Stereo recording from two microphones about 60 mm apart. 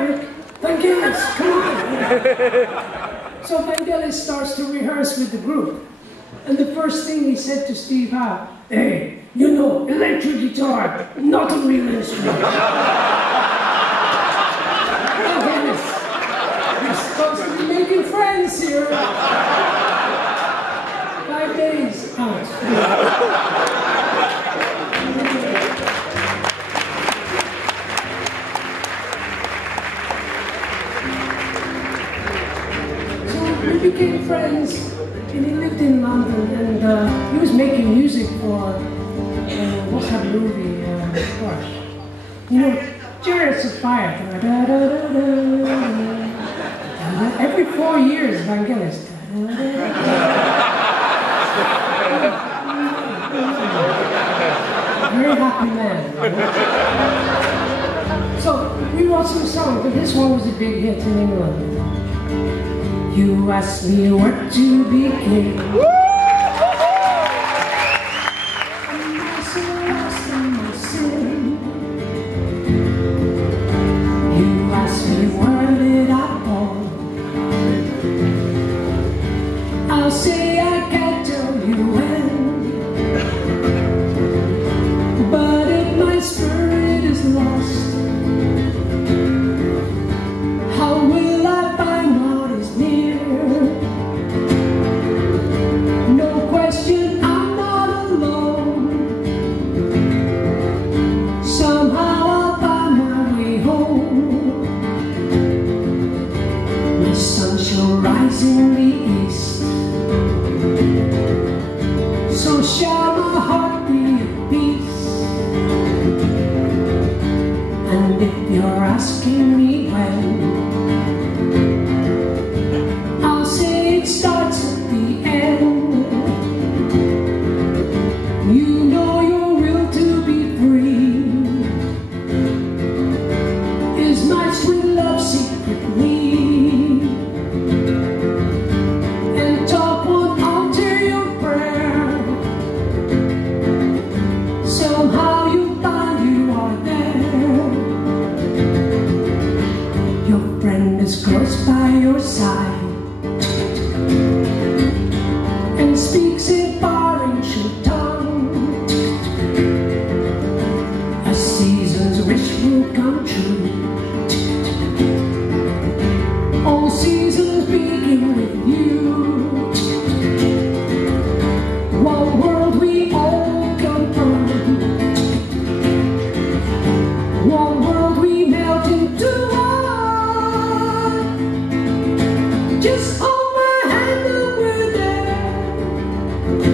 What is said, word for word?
Vangelis, come on! So Vangelis starts to rehearse with the group. And the first thing he said to Steve Howe, hey, you know, electric guitar, not a real instrument. Now, Dennis, we're supposed to be making friends here. Five days out. We became friends, and he lived in London, and uh, he was making music for, uh, what's that movie, uh, gosh, you know, Chariots of Fire. Da, da, da, da, da, da. Every four years, Vangelis. Da, da, da, da. Very happy man. So, we wrote some songs, but this one was a big hit in England. You asked me what to become. And my soul lost in my sin. You asked me where did I fall. I'll say I can't tell you when. But if my spirit is lost, how will I find what is near? No question, I'm not alone. Somehow I'll find my way home. The sun shall rise in the east, so shall my heart be at peace. And if you're asking me when, I'll say it starts at the end. You know your will to be free is matched with love secretly, and talk won't alter your prayer. Somehow you find you are there. Your friend is close by your side and speaks in far ancient tongue. A season's wish will come true. All seasons begin with you. One world we all come from. One world we melt into one. Just hold my hand and we're there.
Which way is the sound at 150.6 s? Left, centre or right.
Left.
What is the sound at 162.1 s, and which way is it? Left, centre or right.
Music, left.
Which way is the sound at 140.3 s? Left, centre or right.
Left.